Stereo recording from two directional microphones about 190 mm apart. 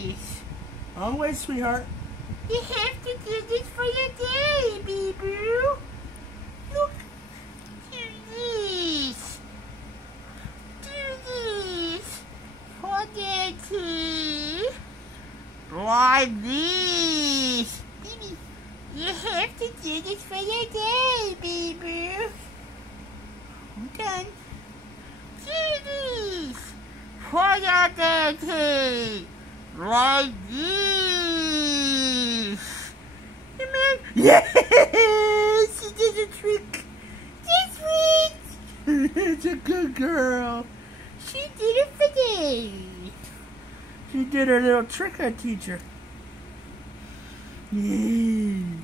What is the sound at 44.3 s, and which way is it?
Speech, 15° right (ahead or behind).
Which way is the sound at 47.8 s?
15° right (ahead or behind).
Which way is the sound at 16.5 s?
15° right (ahead or behind).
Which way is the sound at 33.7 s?
15° right (ahead or behind).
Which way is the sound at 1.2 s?
20° right (ahead or behind).